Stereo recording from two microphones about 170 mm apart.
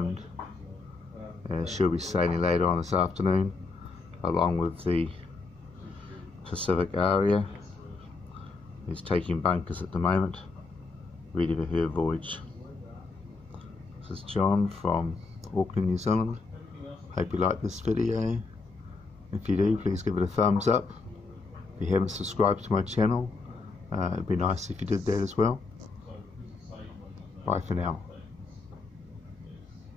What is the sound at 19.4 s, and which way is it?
Speech, 40° right (ahead or behind).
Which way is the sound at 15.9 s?
40° right (ahead or behind).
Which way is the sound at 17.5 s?
45° right (ahead or behind).